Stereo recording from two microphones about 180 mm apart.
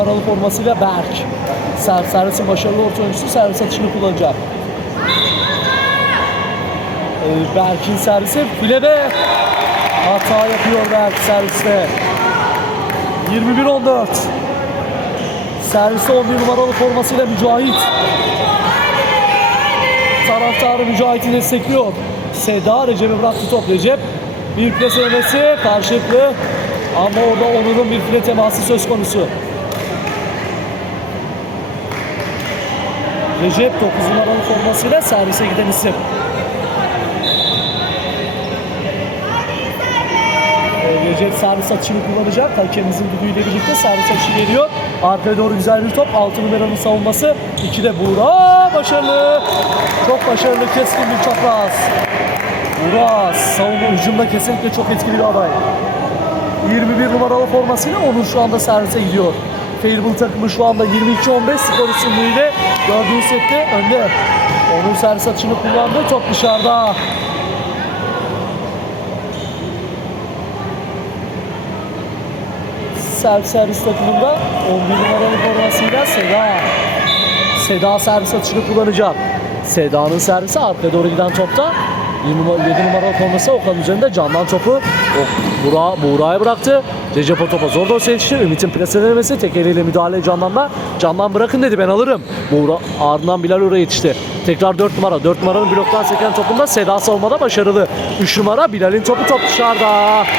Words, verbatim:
Aralı formasıyla Berk. Servisin başarılı orta oyuncusu, servis atışını kullanacak. Berk'in servisi filede. Hata yapıyor Berk serviste. yirmi bir on dört. Serviste on bir numaralı formasıyla Mücahit. Taraftarı Mücahit'i destekliyor. Seda Recep'e bıraktı top. Recep bir pres elemesi karşılıklı ama orada Onur'un bir file teması söz konusu. Recep dokuz numaralı formasıyla servise giden isim. Recep servis atışını kullanacak. Hakemimizin düdüğüyle birlikte servis atışı geliyor. Arkaya doğru güzel bir top. altı numaranın savunması. ikide Buğra. Başarılı. Çok başarılı, keskin bir çapraz. Buğra savunma hücumda kesinlikle çok etkili bir aday. yirmi bir numaralı formasıyla Onur şu anda servise gidiyor. Fairball takımı şu anda yirmi iki on beş skor üstünlüğüyle dördüncü sette önde. Onur servis atışını kullandı. Top dışarıda. Servis servis takımında on bir numaralı formasıyla Seda. Seda servis atışını kullanacak. Seda'nın servisi arkaya doğru giden topta. yedi numaralı forması Okan üzerinde Can'dan topu Buğra, Buğra'ya bıraktı. Recep o topa zor dosya yetişti. Ümit'in preslenemesi, tek eliyle müdahale Can'dan. Can'dan bırakın dedi, ben alırım. Buğra ardından Bilal oraya yetişti. Tekrar dört numara. dört numaranın bloktan seken topunda Seda savunmada başarılı. üç numara Bilal'in topu, top dışarıda.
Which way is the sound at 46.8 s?
30° left (ahead or behind).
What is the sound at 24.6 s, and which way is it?
Speech, 35° left (ahead or behind).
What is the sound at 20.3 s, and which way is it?
Speech, 30° left (ahead or behind).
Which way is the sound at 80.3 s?
25° right (ahead or behind).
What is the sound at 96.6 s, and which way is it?
Speech, centre (ahead or behind).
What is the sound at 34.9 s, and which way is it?
Speech, 55° left (ahead or behind).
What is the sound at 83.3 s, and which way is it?
Speech, 25° right (ahead or behind).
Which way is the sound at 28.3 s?
35° left (ahead or behind).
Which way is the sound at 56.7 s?
15° left (ahead or behind).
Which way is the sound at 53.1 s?
25° left (ahead or behind).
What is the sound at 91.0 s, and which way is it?
Speech, centre (ahead or behind).